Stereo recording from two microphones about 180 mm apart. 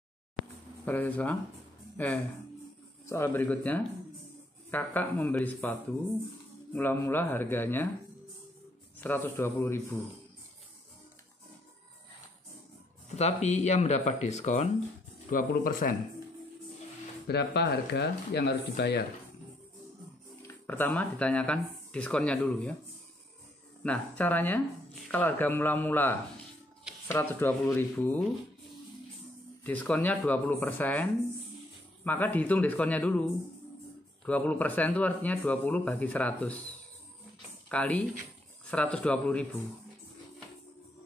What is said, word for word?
Para siswa, eh, soal berikutnya, kakak membeli sepatu, mula-mula harganya seratus dua puluh ribu. Tetapi ia mendapat diskon dua puluh persen. Berapa harga yang harus dibayar? Pertama ditanyakan diskonnya dulu ya. Nah, caranya kalau harga mula-mula seratus dua puluh ribu, diskonnya dua puluh persen, maka dihitung diskonnya dulu. dua puluh persen itu artinya dua puluh bagi seratus kali seratus dua puluh ribu.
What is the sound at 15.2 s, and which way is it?
Speech, 50° left (ahead or behind).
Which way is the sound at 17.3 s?
65° left (ahead or behind).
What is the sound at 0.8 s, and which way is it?
A man's voice, 10° left (ahead or behind).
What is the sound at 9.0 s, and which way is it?
A man's voice, 10° left (ahead or behind).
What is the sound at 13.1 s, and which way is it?
Speech, 40° left (ahead or behind).